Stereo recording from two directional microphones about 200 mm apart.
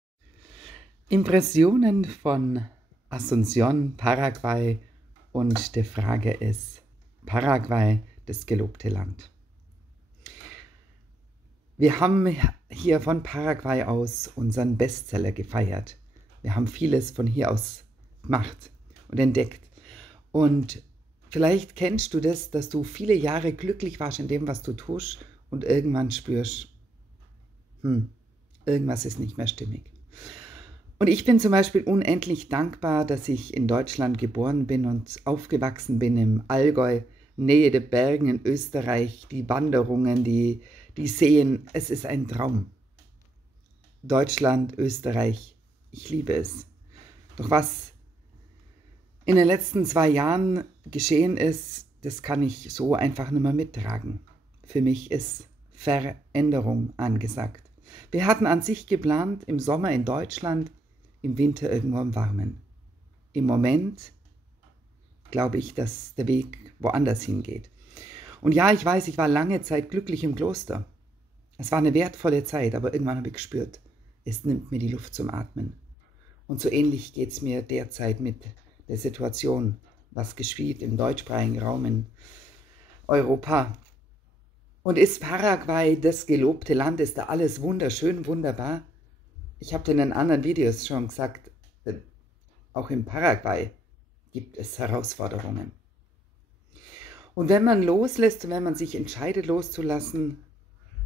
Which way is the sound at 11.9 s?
15° right (ahead or behind).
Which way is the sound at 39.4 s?
15° right (ahead or behind).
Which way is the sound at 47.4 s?
20° right (ahead or behind).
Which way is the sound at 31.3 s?
20° right (ahead or behind).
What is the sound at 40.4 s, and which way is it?
Speech, centre (ahead or behind).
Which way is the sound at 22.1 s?
25° right (ahead or behind).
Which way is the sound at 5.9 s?
15° right (ahead or behind).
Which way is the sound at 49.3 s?
15° right (ahead or behind).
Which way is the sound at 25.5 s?
15° right (ahead or behind).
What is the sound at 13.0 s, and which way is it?
Speech, 5° right (ahead or behind).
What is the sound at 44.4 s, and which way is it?
A woman's voice, 15° right (ahead or behind).